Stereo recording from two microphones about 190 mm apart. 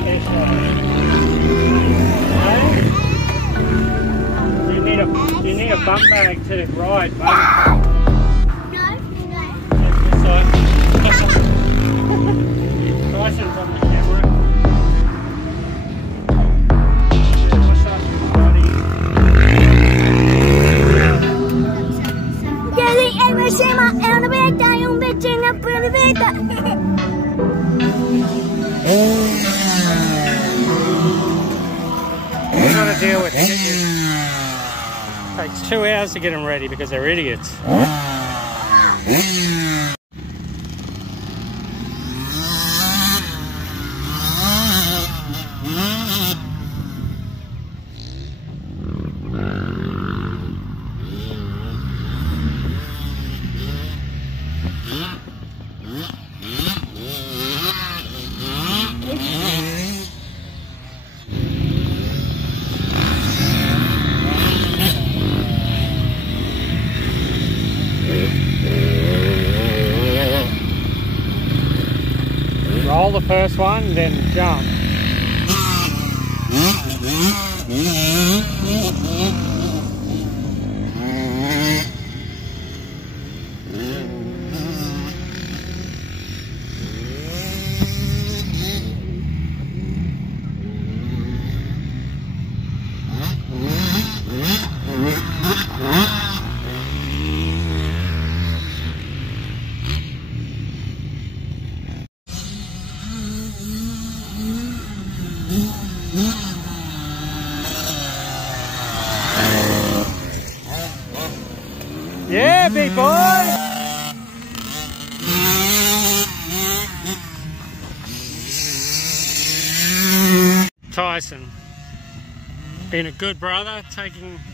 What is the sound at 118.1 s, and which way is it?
Chainsaw, 55° right (ahead or behind).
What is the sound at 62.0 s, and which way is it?
Music, 80° right.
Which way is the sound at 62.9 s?
75° right (ahead or behind).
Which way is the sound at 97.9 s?
10° right (ahead or behind).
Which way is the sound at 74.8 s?
60° right (ahead or behind).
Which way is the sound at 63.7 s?
25° right (ahead or behind).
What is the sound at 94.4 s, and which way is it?
Vehicle, 5° right (ahead or behind).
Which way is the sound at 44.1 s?
15° right (ahead or behind).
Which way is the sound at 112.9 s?
5° right (ahead or behind).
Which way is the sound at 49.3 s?
Centre (ahead or behind).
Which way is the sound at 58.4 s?
5° right (ahead or behind).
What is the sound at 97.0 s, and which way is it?
Vehicle, 20° left (ahead or behind).